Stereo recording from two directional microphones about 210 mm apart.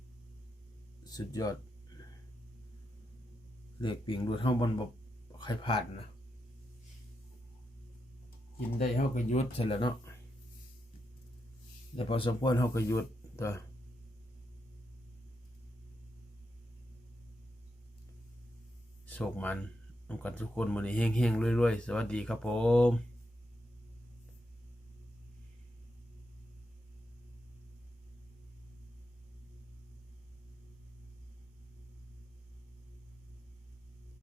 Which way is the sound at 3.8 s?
25° left (ahead or behind).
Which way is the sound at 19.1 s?
5° left (ahead or behind).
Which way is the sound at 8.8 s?
30° left (ahead or behind).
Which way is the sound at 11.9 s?
25° left (ahead or behind).